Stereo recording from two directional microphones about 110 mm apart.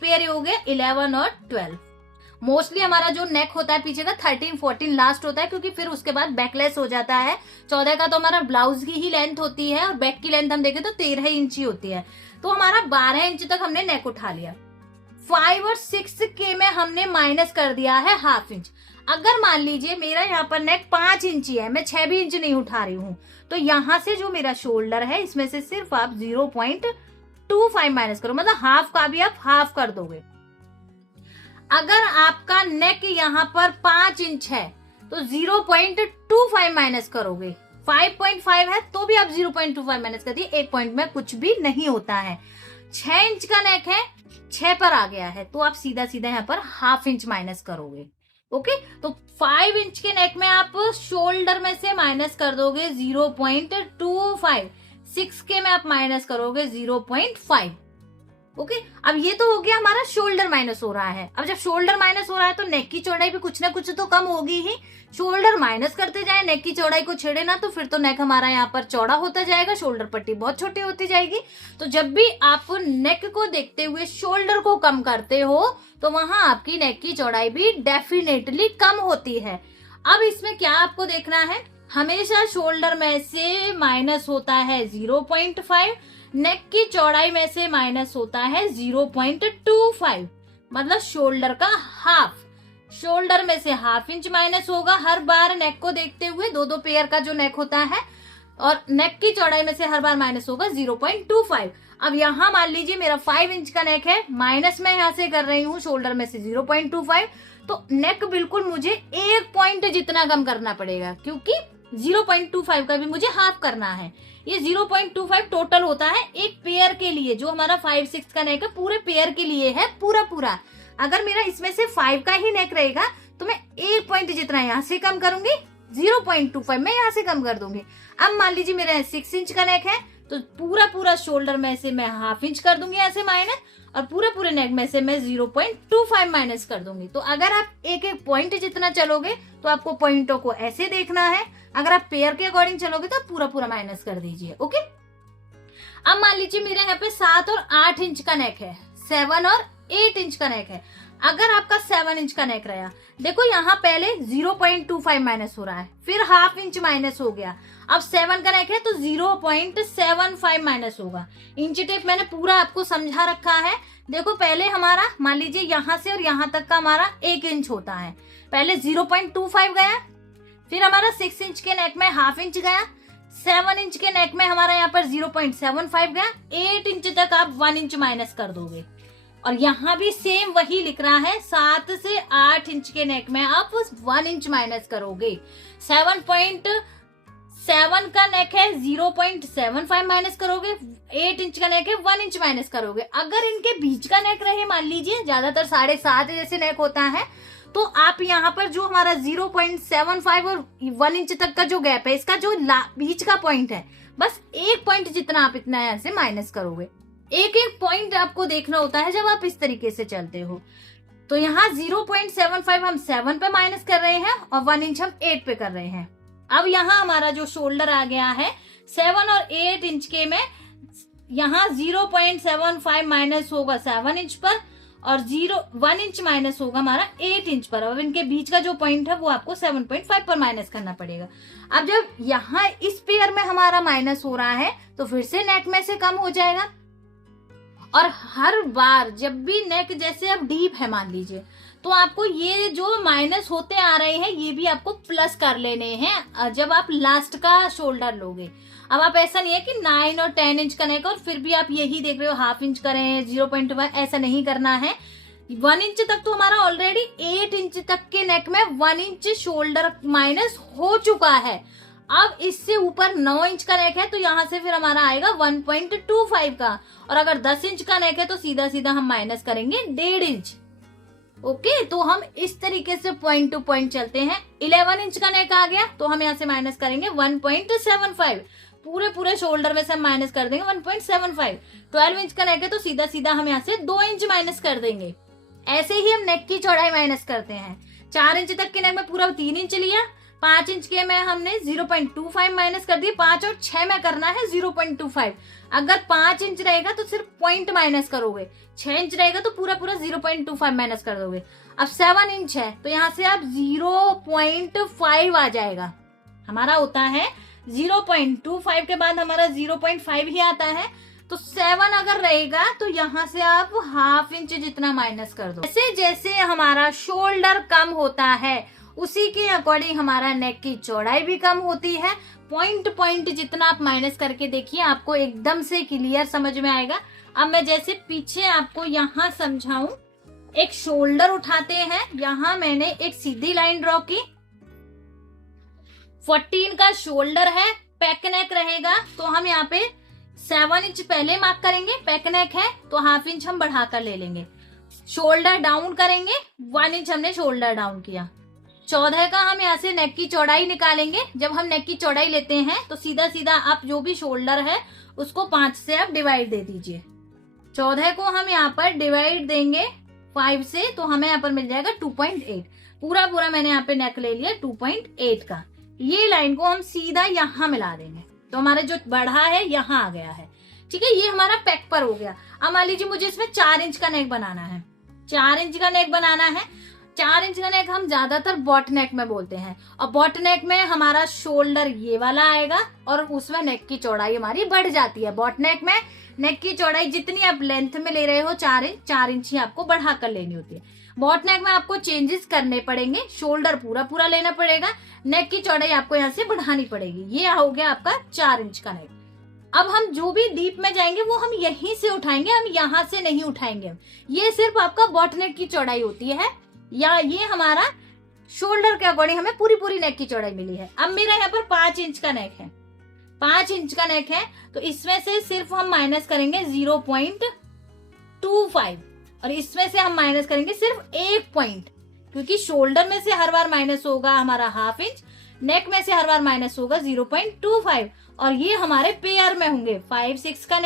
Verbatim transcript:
फिर ये हो गया इलेवन और ट्वेल्व। मोस्टली हमारा जो नेक होता है पीछे का थर्टीन फोर्टीन लास्ट होता है, क्योंकि फिर उसके बाद बैकलेस हो जाता है। चौदह का तो हमारा ब्लाउज की ही लेंथ होती है और बैक की लेंथ हम देखें तो तेरह इंची होती है, तो हमारा बारह इंच तक हमने नेक उठा लिया। फाइव और सिक्स के में हमने माइनस कर दिया है हाफ इंच। अगर मान लीजिए मेरा यहाँ पर नेक पांच इंची है, मैं छह भी इंच नहीं उठा रही हूँ, तो यहाँ से जो मेरा शोल्डर है इसमें से सिर्फ आप zero point two five minus करो, मतलब हाफ का भी आप हाफ कर दोगे। अगर आपका नेक यहाँ पर पांच इंच है तो zero point two five minus करोगे, फाइव पॉइंट फाइव है तो भी आप zero point two five minus कर दिए, एक पॉइंट में कुछ भी नहीं होता है। छह इंच का नेक है, छह पर आ गया है तो आप सीधा सीधा यहाँ पर हाफ इंच माइनस करोगे। ओके, तो फाइव इंच के नेक में आप शोल्डर में से माइनस कर दोगे zero point two five, six के में आप माइनस करोगे जीरो पॉइंट फाइव। ओके, अब ये तो हो गया हमारा शोल्डर माइनस हो रहा है। अब जब शोल्डर माइनस हो रहा है तो नेक की चौड़ाई भी कुछ ना कुछ तो कम होगी ही। शोल्डर माइनस करते जाए, नेक की चौड़ाई को छेड़े ना, तो फिर तो नेक हमारा यहाँ पर चौड़ा होता जाएगा, शोल्डर पट्टी बहुत छोटी होती जाएगी। तो जब भी आप नेक को देखते हुए शोल्डर को कम करते हो तो वहां आपकी नेक की चौड़ाई भी डेफिनेटली कम होती है। अब इसमें क्या आपको देखना है, हमेशा शोल्डर में से माइनस होता है जीरो पॉइंट फाइव, नेक की चौड़ाई में से माइनस होता है जीरो पॉइंट टू फाइव, मतलब शोल्डर का हाफ। शोल्डर में से हाफ इंच माइनस होगा हर बार नेक को देखते हुए, दो दो पेयर का जो नेक होता है, और नेक की चौड़ाई में से हर बार माइनस होगा जीरो पॉइंट टू फाइव। अब यहाँ मान लीजिए मेरा फाइव इंच का नेक है, माइनस में यहाँ से कर रही हूँ शोल्डर में से जीरो पॉइंट टू फाइव, तो नेक बिल्कुल मुझे एक पॉइंट जितना कम करना पड़ेगा, क्योंकि जीरो पॉइंट टू फाइव का भी मुझे हाफ करना है। ये zero point two five total होता है एक पेयर के लिए, जो हमारा फाइव सिक्स का नेक है पूरे पेयर के लिए है पूरा पूरा। अगर मेरा इसमें से फाइव का ही नेक रहेगा तो मैं एक पॉइंट जितना यहाँ से कम करूंगी, जीरो पॉइंट टू फाइव मैं यहाँ से कम कर दूंगी। अब मान लीजिए मेरा सिक्स इंच का नेक है तो पूरा पूरा शोल्डर में से मैं हाफ इंच कर दूंगी ऐसे माइनस, और पूरे पूरे नेक में से मैं zero point two five minus कर दूंगी। तो अगर आप एक एक पॉइंट जितना चलोगे तो आपको पॉइंटों को ऐसे देखना है, अगर आप पेयर के अकॉर्डिंग चलोगे तो पूरा पूरा माइनस कर दीजिए। ओके, अब मान लीजिए मेरे यहाँ पे सात और आठ इंच का नेक है, सेवन और एट इंच का नेक है। अगर आपका सेवन इंच का नेक रहा, देखो यहाँ पहले zero point two five minus हो रहा है, फिर हाफ इंच माइनस हो गया। अब सेवन का नेक है तो zero point seven five minus होगा। इंच टेप मैंने पूरा आपको समझा रखा है। देखो पहले हमारा मान लीजिए यहाँ से और यहाँ तक का हमारा एक इंच होता है, पहले जीरो पॉइंट टू फाइव गया, फिर हमारा सिक्स इंच के नेक में हाफ इंच गया, सेवन इंच के नेक में हमारा यहाँ पर जीरो पॉइंट सेवन फाइव गया, एट इंच तक आप वन इंच माइनस कर दोगे। और यहाँ भी सेम वही लिख रहा है, सात से आठ इंच के नेक में आप वन इंच माइनस करोगे। सेवन पॉइंट सेवन का नेक है, zero point seven five minus करोगे, एट इंच का नेक है, वन इंच माइनस करोगे। अगर इनके बीच का नेक रहे, मान लीजिए ज्यादातर साढ़े सात जैसे नेक होता है, तो आप यहाँ पर जो हमारा जीरो पॉइंट सेवन फाइव और वन इंच तक का जो गैप है, इसका जो बीच का पॉइंट है, बस एक पॉइंट जितना आप इतना ऐसे माइनस करोगे। एक एक पॉइंट आपको देखना होता है जब आप इस तरीके से चलते हो। तो यहाँ जीरो पॉइंट सेवन फाइव हम सेवन पे माइनस कर रहे हैं और वन इंच हम एट पे कर रहे हैं। अब यहाँ हमारा जो शोल्डर आ गया है सेवन और एट इंच के में यहाँ zero point seven five minus होगा सेवन इंच पर और जीरो वन इंच माइनस होगा हमारा एट इंच पर। अब इनके बीच का जो पॉइंट है वो आपको सेवन पॉइंट फाइव पर माइनस करना पड़ेगा। अब जब यहाँ इस पेयर में हमारा माइनस हो रहा है तो फिर से नेक में से कम हो जाएगा। और हर बार जब भी नेक जैसे अब डीप है मान लीजिए तो आपको ये जो माइनस होते आ रहे हैं ये भी आपको प्लस कर लेने हैं जब आप लास्ट का शोल्डर लोगे। अब आप ऐसा नहीं है कि नाइन और टेन इंच का नेक और फिर भी आप यही देख रहे हो हाफ इंच करें जीरो पॉइंट फाइव, ऐसा नहीं करना है। वन इंच तक तो हमारा ऑलरेडी एट इंच तक के नेक में वन इंच शोल्डर माइनस हो चुका है। अब इससे ऊपर नौ इंच का नेक है तो यहाँ से फिर हमारा आएगा वन पॉइंट टू फाइव का, और अगर दस इंच का नेक है तो सीधा सीधा हम माइनस करेंगे डेढ़ इंच। ओके, तो हम इस तरीके से पॉइंट टू पॉइंट चलते हैं। इलेवन इंच का नेक आ गया तो हम यहाँ से माइनस करेंगे वन पॉइंट सेवन फाइव, पूरे पूरे शोल्डर में से हम माइनस कर देंगे one point seven five. Twelve inch का नेक है तो सीधा सीधा हम यहाँ से दो इंच माइनस कर देंगे। ऐसे ही हम नेक की चौड़ाई माइनस करते हैं। चार इंच तक के नेक में पूरा तीन इंच लिया, पांच इंच के में हमने zero point two five minus कर दिए, पांच और छह में करना है जीरो पॉइंट टू फाइव। अगर पांच इंच रहेगा तो सिर्फ पॉइंट माइनस करोगे, छह इंच रहेगा तो पूरा पूरा zero point two five minus कर दोगे। अब सेवन इंच है तो यहाँ से अब जीरो पॉइंट फाइव आ जाएगा। हमारा होता है जीरो पॉइंट टू फाइव के बाद हमारा जीरो पॉइंट फाइव ही आता है, तो सेवन अगर रहेगा तो यहाँ से आप हाफ इंच जितना माइनस कर दो। जैसे जैसे हमारा शोल्डर कम होता है उसी के अकॉर्डिंग हमारा नेक की चौड़ाई भी कम होती है। पॉइंट पॉइंट जितना आप माइनस करके देखिए आपको एकदम से क्लियर समझ में आएगा। अब मैं जैसे पीछे आपको यहाँ समझाऊं, एक शोल्डर उठाते हैं, यहाँ मैंने एक सीधी लाइन ड्रॉ की, फोर्टीन का शोल्डर है, पैक नेक रहेगा तो हम यहाँ पे सेवन इंच पहले मार्क करेंगे, पैक नेक है तो हाफ इंच हम बढ़ाकर ले लेंगे। शोल्डर डाउन करेंगे, वन इंच हमने शोल्डर डाउन किया। चौदह का हम यहाँ से नेक की चौड़ाई निकालेंगे। जब हम नेक की चौड़ाई लेते हैं तो सीधा सीधा आप जो भी शोल्डर है उसको पांच से आप डिवाइड दे दीजिए। चौदह को हम यहाँ पर डिवाइड देंगे फाइव से तो हमें यहाँ पर मिल जाएगा टू पॉइंट एट। पूरा पूरा मैंने यहाँ पे नेक ले लिया टू पॉइंट एट का। ये लाइन को हम सीधा यहाँ मिला देंगे तो हमारे जो बढ़ा है यहाँ आ गया है। ठीक है, ये हमारा पैक पर हो गया। अब मान लीजिए मुझे इसमें चार इंच का नेक बनाना है, चार इंच का नेक बनाना है। चार इंच का नेक हम ज्यादातर बॉट नेक में बोलते हैं और बॉट नेक में हमारा शोल्डर ये वाला आएगा और उसमें नेक की चौड़ाई हमारी बढ़ जाती है। बॉट नेक में नेक की चौड़ाई जितनी आप लेंथ में ले रहे हो चार इंच चार इंच ही आपको बढ़ा कर लेनी होती है। बॉट नेक में आपको चेंजेस करने पड़ेंगे, शोल्डर पूरा पूरा लेना पड़ेगा, नेक की चौड़ाई आपको यहाँ से बढ़ानी पड़ेगी। ये हो गया आपका चार इंच का नेक। अब हम जो भी डीप में जाएंगे वो हम यहीं से उठाएंगे, हम यहाँ से नहीं उठाएंगे। ये सिर्फ आपका बॉट नेक की चौड़ाई होती है, या ये हमारा शोल्डर के अकॉर्डिंग हमें पूरी पूरी नेक की चौड़ाई मिली है। अब मेरा यहाँ पर पांच इंच का नेक है, पांच इंच का नेक है तो इसमें से सिर्फ हम माइनस करेंगे जीरो पॉइंट टू फाइव और इसमें से हम माइनस करेंगे सिर्फ एक पॉइंट, क्योंकि शोल्डर में से हर बार माइनस होगा हमारा हाफ इंच, नेक में से हर बार माइनस होगा जीरो पॉइंट टू फाइव और ये हमारे पेयर में होंगे फाइव सिक्स का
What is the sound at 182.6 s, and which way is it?
A woman's voice, 60° left (ahead or behind).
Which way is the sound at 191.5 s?
50° left (ahead or behind).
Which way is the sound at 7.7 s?
40° left (ahead or behind).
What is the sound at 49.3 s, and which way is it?
A woman's voice, 35° left (ahead or behind).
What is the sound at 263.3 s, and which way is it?
A woman's voice, 40° left (ahead or behind).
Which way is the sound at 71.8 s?
40° left (ahead or behind).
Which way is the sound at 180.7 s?
50° left (ahead or behind).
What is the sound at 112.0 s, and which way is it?
A woman's voice, 50° left (ahead or behind).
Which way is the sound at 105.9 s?
35° left (ahead or behind).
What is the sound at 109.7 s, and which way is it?
A woman's voice, 40° left (ahead or behind).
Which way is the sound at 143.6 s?
40° left (ahead or behind).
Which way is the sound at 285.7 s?
35° left (ahead or behind).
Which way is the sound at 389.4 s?
45° left (ahead or behind).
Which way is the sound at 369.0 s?
55° left (ahead or behind).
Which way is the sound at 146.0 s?
40° left (ahead or behind).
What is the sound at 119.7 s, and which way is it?
A woman's voice, 35° left (ahead or behind).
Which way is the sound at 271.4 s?
40° left (ahead or behind).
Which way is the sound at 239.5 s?
40° left (ahead or behind).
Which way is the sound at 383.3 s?
50° left (ahead or behind).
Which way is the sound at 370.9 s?
45° left (ahead or behind).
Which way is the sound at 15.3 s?
30° left (ahead or behind).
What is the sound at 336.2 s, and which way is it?
A woman's voice, 55° left (ahead or behind).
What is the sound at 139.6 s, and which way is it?
Speech, 30° left (ahead or behind).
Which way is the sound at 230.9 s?
35° left (ahead or behind).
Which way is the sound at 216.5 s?
40° left (ahead or behind).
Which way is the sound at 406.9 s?
45° left (ahead or behind).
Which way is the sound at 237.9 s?
40° left (ahead or behind).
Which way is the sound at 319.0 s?
30° left (ahead or behind).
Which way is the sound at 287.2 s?
30° left (ahead or behind).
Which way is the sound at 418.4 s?
70° left (ahead or behind).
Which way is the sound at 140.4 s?
20° left (ahead or behind).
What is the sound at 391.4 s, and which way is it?
A woman's voice, 50° left (ahead or behind).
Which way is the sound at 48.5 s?
20° left (ahead or behind).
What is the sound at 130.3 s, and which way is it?
A woman's voice, 45° left (ahead or behind).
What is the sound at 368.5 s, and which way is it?
A woman's voice, 45° left (ahead or behind).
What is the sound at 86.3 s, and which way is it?
Speech, 40° left (ahead or behind).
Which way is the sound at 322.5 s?
45° left (ahead or behind).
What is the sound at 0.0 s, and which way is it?
A woman's voice, 40° left (ahead or behind).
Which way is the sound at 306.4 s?
50° left (ahead or behind).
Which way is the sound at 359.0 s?
35° left (ahead or behind).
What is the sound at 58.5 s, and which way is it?
A woman's voice, 30° left (ahead or behind).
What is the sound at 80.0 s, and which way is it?
Speech, 45° left (ahead or behind).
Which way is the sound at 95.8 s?
45° left (ahead or behind).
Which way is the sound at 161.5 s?
65° left (ahead or behind).